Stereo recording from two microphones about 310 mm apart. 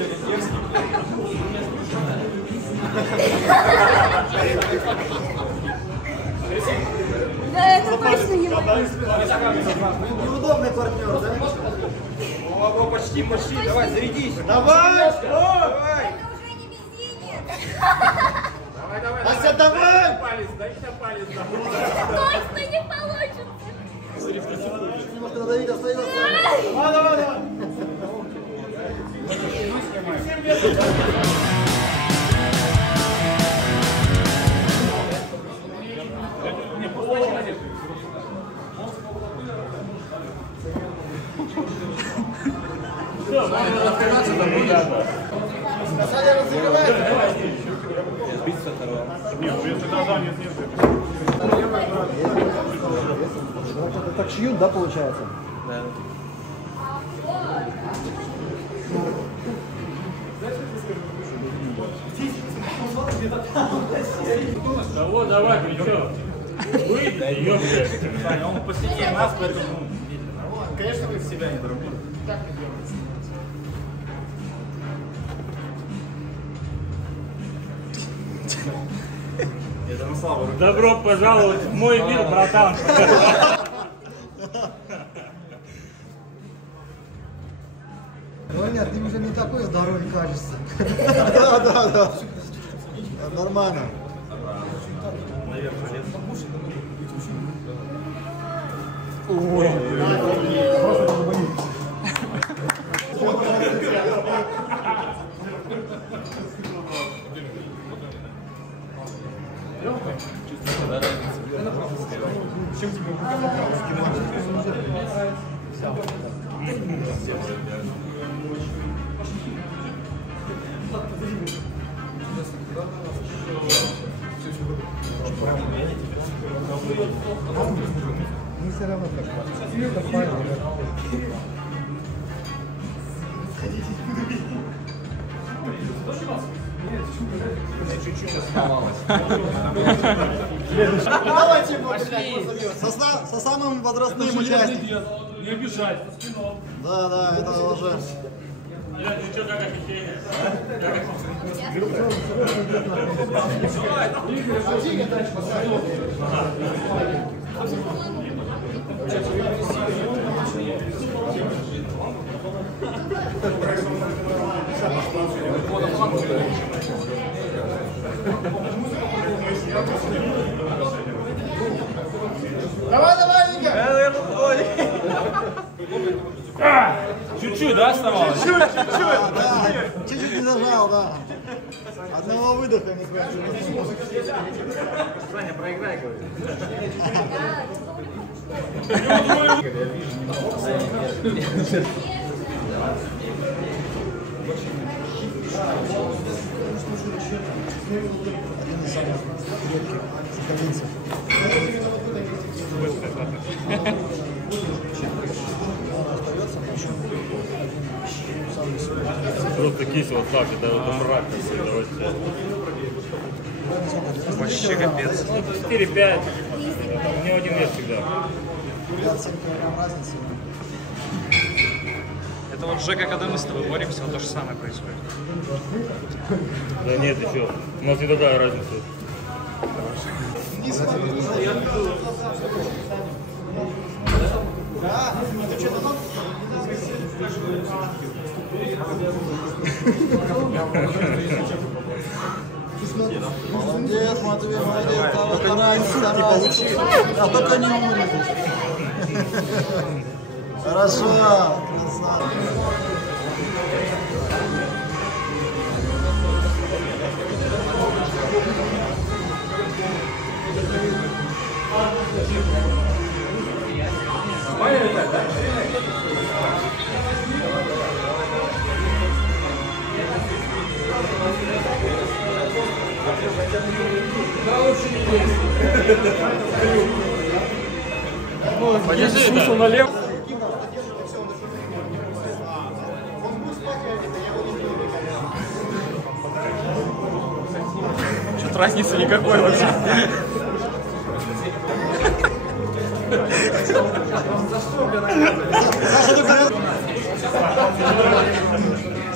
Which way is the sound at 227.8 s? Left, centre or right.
Left.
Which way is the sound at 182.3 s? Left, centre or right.
Left.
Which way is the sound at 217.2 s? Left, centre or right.
Left.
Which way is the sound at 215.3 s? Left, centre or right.
Left.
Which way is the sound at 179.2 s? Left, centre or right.
Left.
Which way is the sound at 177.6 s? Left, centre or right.
Centre.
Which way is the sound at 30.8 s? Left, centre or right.
Centre.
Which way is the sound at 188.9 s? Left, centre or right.
Centre.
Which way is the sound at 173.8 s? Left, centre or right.
Centre.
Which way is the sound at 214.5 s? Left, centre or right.
Centre.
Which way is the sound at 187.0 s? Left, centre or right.
Left.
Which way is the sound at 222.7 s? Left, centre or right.
Centre.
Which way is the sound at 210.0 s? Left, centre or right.
Left.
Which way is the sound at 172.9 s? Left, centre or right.
Right.